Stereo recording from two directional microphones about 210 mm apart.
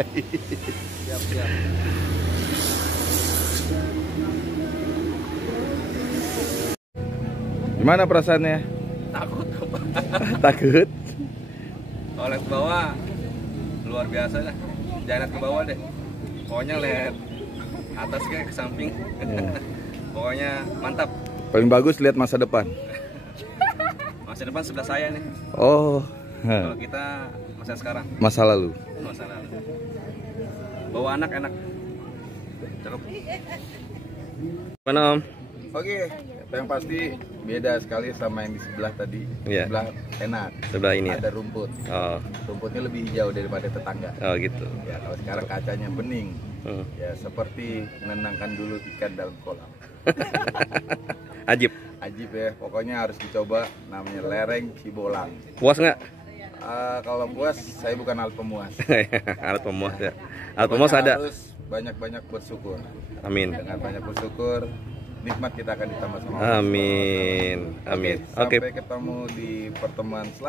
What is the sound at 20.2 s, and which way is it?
Speech, 5° left (ahead or behind).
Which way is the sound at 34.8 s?
10° left (ahead or behind).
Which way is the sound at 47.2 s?
10° left (ahead or behind).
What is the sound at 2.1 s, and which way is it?
Vehicle, 55° right (ahead or behind).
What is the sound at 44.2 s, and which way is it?
Speech, 5° left (ahead or behind).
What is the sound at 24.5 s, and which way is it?
Speech, 10° left (ahead or behind).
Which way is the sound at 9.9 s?
5° left (ahead or behind).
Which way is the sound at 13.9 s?
5° left (ahead or behind).